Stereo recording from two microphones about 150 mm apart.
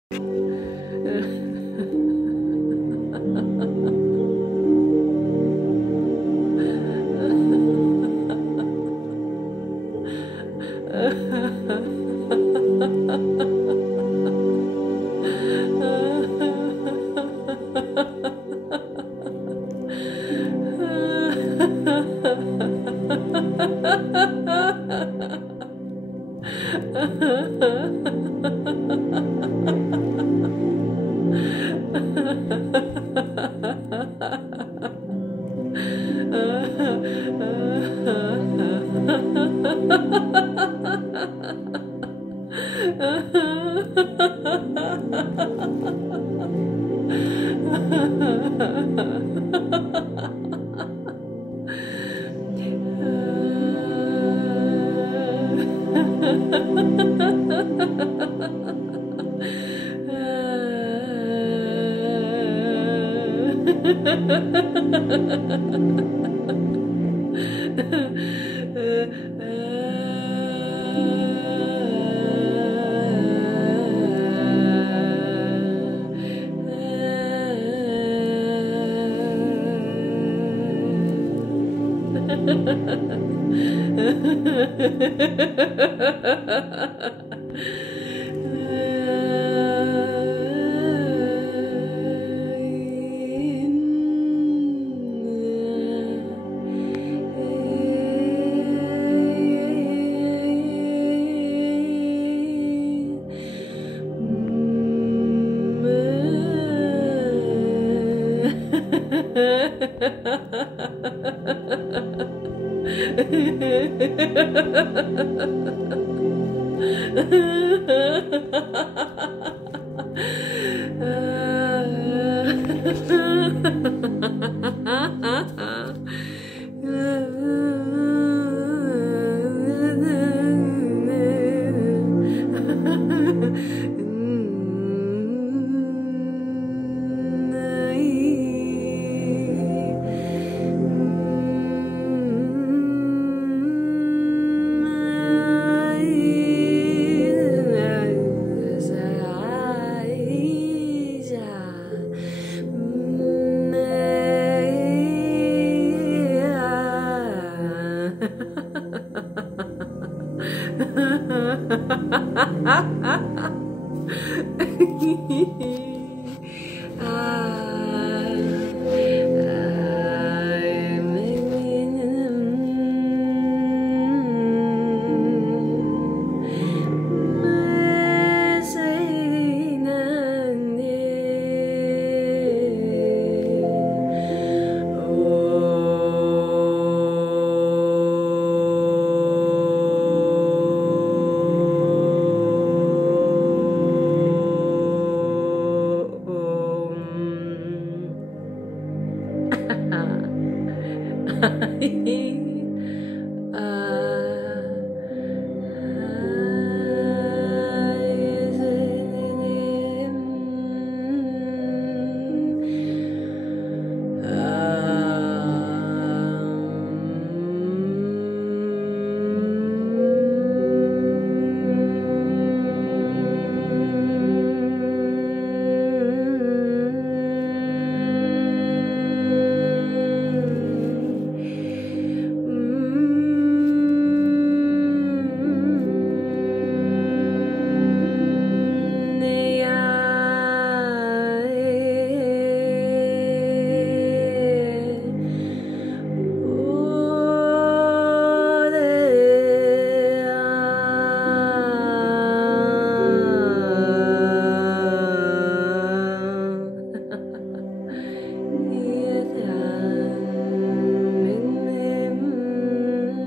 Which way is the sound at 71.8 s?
25° right (ahead or behind).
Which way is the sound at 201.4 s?
30° right (ahead or behind).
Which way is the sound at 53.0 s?
25° right (ahead or behind).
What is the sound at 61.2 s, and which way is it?
Music, 30° right (ahead or behind).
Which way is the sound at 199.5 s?
25° right (ahead or behind).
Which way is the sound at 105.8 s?
30° right (ahead or behind).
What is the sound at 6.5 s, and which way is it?
Music, 20° right (ahead or behind).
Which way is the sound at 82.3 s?
30° right (ahead or behind).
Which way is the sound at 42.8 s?
30° right (ahead or behind).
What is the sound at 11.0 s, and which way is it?
Music, 25° right (ahead or behind).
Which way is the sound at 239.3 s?
30° right (ahead or behind).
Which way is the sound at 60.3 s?
35° right (ahead or behind).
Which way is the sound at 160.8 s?
10° right (ahead or behind).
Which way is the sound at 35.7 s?
25° right (ahead or behind).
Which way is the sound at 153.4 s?
10° right (ahead or behind).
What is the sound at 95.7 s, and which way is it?
Music, 35° right (ahead or behind).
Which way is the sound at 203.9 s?
30° right (ahead or behind).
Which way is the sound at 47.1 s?
30° right (ahead or behind).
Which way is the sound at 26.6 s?
30° right (ahead or behind).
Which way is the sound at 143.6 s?
15° right (ahead or behind).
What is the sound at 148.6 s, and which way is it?
Music, 5° right (ahead or behind).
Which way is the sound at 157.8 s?
10° right (ahead or behind).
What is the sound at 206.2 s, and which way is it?
Music, 30° right (ahead or behind).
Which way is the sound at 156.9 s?
25° right (ahead or behind).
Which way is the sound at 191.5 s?
25° right (ahead or behind).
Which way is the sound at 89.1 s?
25° right (ahead or behind).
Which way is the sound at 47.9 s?
30° right (ahead or behind).